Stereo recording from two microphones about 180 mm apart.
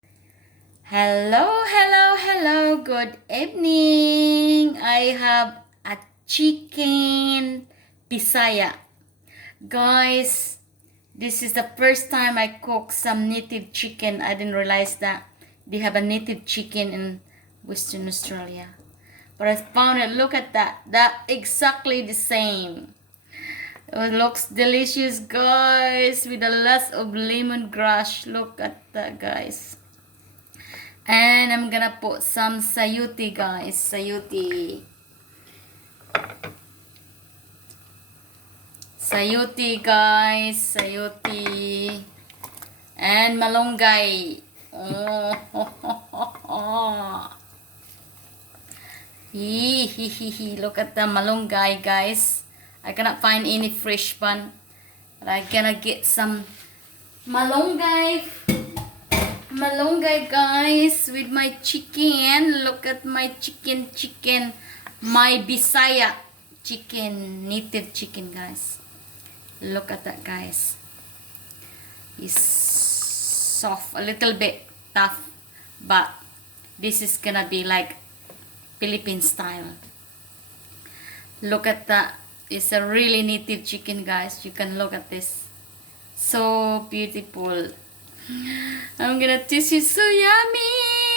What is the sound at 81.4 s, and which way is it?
Speech, 60° right (ahead or behind).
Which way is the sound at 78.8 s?
60° right (ahead or behind).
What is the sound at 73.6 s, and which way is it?
Speech, 55° right (ahead or behind).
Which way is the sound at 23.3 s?
60° right (ahead or behind).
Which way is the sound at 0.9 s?
60° right (ahead or behind).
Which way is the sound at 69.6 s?
60° right (ahead or behind).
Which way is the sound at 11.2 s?
60° right (ahead or behind).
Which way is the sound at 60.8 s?
60° right (ahead or behind).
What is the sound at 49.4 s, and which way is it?
Speech, 60° right (ahead or behind).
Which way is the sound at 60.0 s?
20° right (ahead or behind).